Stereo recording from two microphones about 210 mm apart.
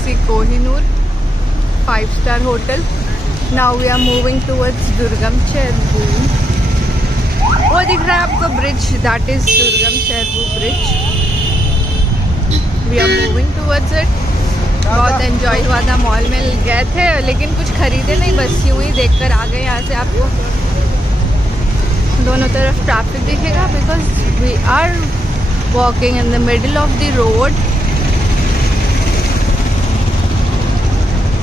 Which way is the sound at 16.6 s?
5° right (ahead or behind).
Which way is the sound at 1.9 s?
5° left (ahead or behind).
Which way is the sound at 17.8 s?
Centre (ahead or behind).